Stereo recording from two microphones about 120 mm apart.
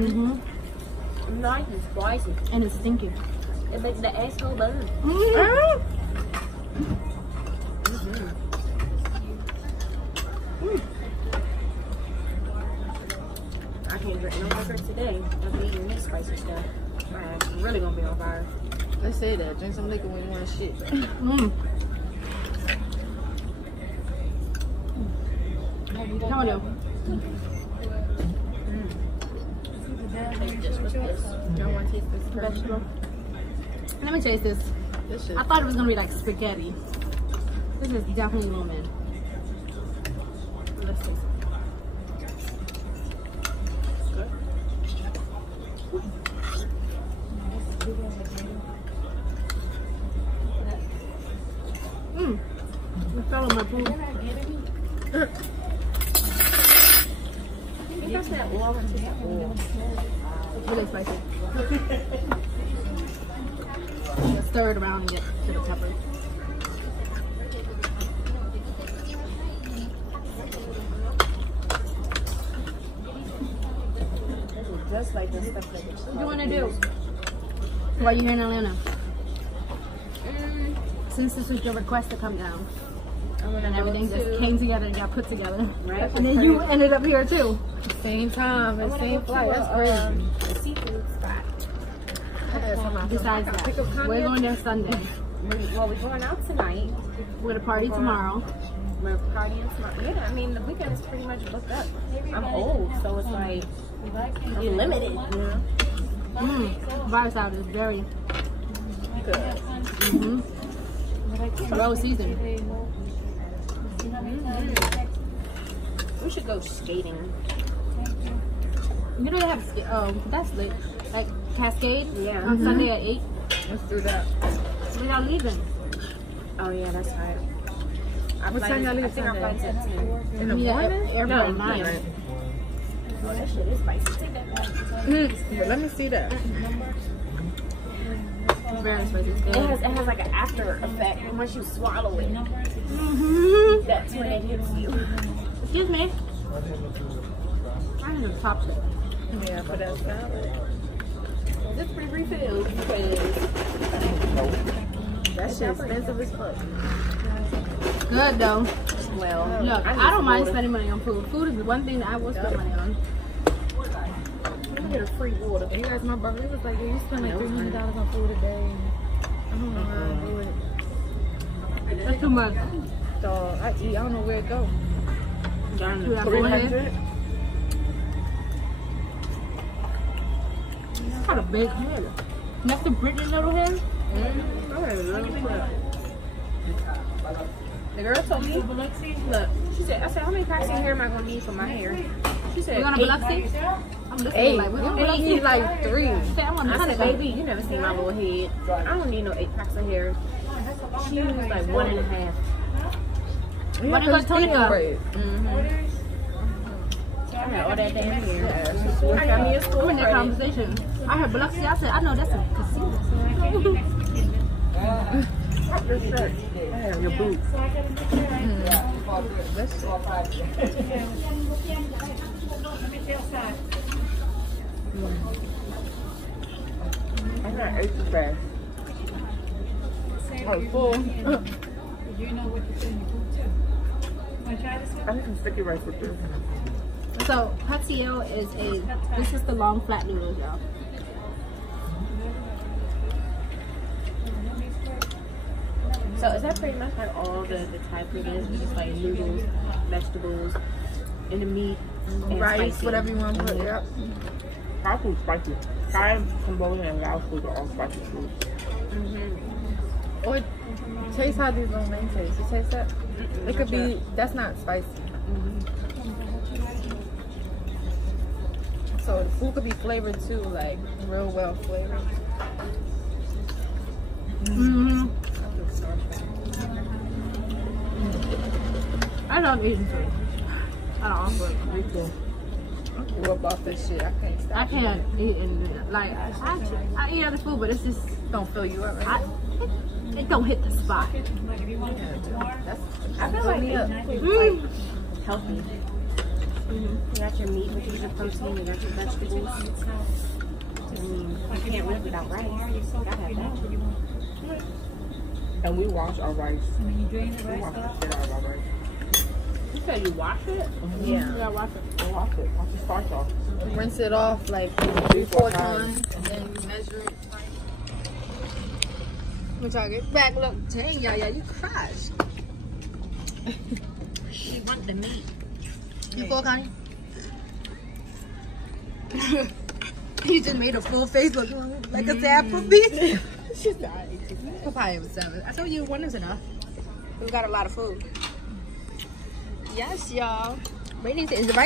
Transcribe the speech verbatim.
Mm-hmm. Nice and spicy. And it's stinky. It makes the asshole burn. Mm-hmm. Mm-hmm. Mm. I can't drink no liquor today. I'll be eating this spicy stuff. I'm really gonna be on fire. They say that. Drink some liquor when you want shit. Mm. How are you? Y'all want to taste this vegetable? Let me taste this. This I thought it was gonna be like spaghetti. This is definitely lemon. Let's taste it. Mmm. It fell on my food. I think that's that oil. It's really spicy. Just stir it around and get to the pepper. Just like the stuff that what do you want to do? Why are you here in Atlanta? Mm. Since this was your request to come down. And everything just to... came together and got put together. Right. And then you ended up here too. Same time and same flight. That's crazy. Um, a seafood spot. Um, besides that, we're going there Sunday. Well, we're going out tonight. We're going to party tomorrow. We're partying tomorrow. Yeah, I mean, the weekend is pretty much booked up. I'm old, so it's like, you're limited. Yeah. Mm. Vice out is very good. Mm-hmm. Well seasoned. Mm-hmm. We should go skating. You know they have, oh, that's lit. Like Cascade? Yeah. On mm-hmm. Sunday at eight. Let's do that. We're not leaving. Oh yeah, that's right. What time y'all leave? I think our flight's at ten. In the morning? Yeah, no, at nine. Right. Oh, that shit is spicy. Take that back. Mm. Yeah, let me see that. Very spicy. It has, it has like an after effect once you swallow it. Mm-hmm. That's when it hits you. Excuse me. I'm gonna top it. Yeah, for that salad. This is pretty refilled because that shit expensive as fuck. Good though. Well, look, I, I don't mind water. spending money on food. Food is the one thing that I will spend money on. Let me get a free water. You guys, my brother was like, you spend like three hundred dollars on food a day. I don't know how to do it. That's too much. Dog, I eat. I don't know where it goes. three hundred? It's got a big head. That's the Britney little head? Mm-hmm. The girl told me, look, she said, I said, how many packs of hair am I going to need for my hair? She said, we're going to Biloxi? I'm looking eight. Like, we're going to need like three. I said, I said, baby, you never seen my little head. I don't need no eight packs of hair. She was like one and a half. Yeah, but it was Tonica. Mm-hmm. I had all that damn hair. I got me a school in that conversation. I heard Biloxi. I said, I know that's a casino. Your shirt. Yeah, your boots. Mm. That's it. Mm. I got extra fast. Oh, full. You know what to put in your boot too. Want to try this one? I think some sticky rice with this. So, Hatiel is a, this is the long flat noodles, y'all. So is that pretty much like all the, the Thai food is? It's just like noodles, vegetables, and the meat, and rice, spicy. Whatever you want to put, yep. Thai food spicy. Thai, Cambodian, and Lao food are all spicy food. Mm-hmm. Or taste how these long main taste. You taste that? Mm-hmm. It could be, that's not spicy. Mm-hmm. So the food could be flavored too, like real well flavored. Mm-hmm. I love Asian food. I don't know. Me too. I grew up off this shit. I can't stop. I can't eat and like I, I eat other food, but it's just don't fill you up. Right? I, it, it don't hit the spot. Yeah, that's, I feel like it's mm. healthy. Mm-hmm. You got your meat, which is your protein. You got your vegetables. I mean, you can't live without rice. You gotta have that. And we wash our rice. When you drain the rice out of our rice. You said you wash it? Mm-hmm. Yeah. You gotta wash it. We'll wash it. Wash the starch off. Mm-hmm. Rinse it off like three, four times, and then you measure it. Which I get back. Look, dang, yeah, yeah, you crashed. She want the meat. You full, Connie? He just made a full face look like mm. a sad puppy. She's dying. Papaya was seven. I told you one is enough. We got a lot of food. Yes, y'all. Is the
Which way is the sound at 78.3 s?
40° right (ahead or behind).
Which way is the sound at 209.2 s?
25° right (ahead or behind).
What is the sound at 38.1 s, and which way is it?
A woman's voice, 35° right (ahead or behind).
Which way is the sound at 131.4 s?
40° right (ahead or behind).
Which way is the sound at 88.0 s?
40° left (ahead or behind).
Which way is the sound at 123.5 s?
30° left (ahead or behind).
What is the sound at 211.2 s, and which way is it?
A woman's voice, 35° right (ahead or behind).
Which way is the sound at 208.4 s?
35° left (ahead or behind).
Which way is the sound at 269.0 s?
30° left (ahead or behind).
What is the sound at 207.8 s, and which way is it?
Speech, 30° right (ahead or behind).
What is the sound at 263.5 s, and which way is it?
Speech, 40° left (ahead or behind).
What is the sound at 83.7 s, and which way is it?
A woman's voice, 40° right (ahead or behind).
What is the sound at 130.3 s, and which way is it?
A woman's voice, 30° left (ahead or behind).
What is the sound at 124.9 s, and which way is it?
A woman's voice, 30° right (ahead or behind).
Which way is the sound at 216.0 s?
20° left (ahead or behind).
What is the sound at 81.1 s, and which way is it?
A woman's voice, 40° right (ahead or behind).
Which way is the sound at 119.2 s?
40° right (ahead or behind).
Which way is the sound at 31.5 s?
40° left (ahead or behind).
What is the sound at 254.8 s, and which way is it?
Speech, 35° left (ahead or behind).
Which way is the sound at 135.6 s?
30° left (ahead or behind).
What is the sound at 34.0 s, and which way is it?
A woman's voice, 40° right (ahead or behind).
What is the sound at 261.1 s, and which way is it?
Speech, 30° left (ahead or behind).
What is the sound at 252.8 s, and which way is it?
Speech, 30° left (ahead or behind).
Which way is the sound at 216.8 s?
30° left (ahead or behind).